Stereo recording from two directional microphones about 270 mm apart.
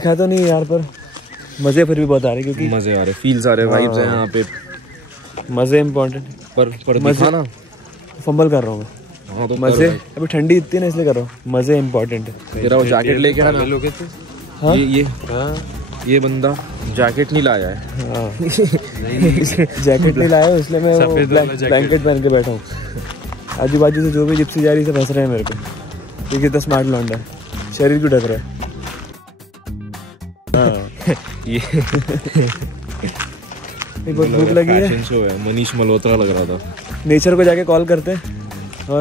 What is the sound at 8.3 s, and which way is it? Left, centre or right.
A man's voice, centre.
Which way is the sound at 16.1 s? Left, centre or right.
Right.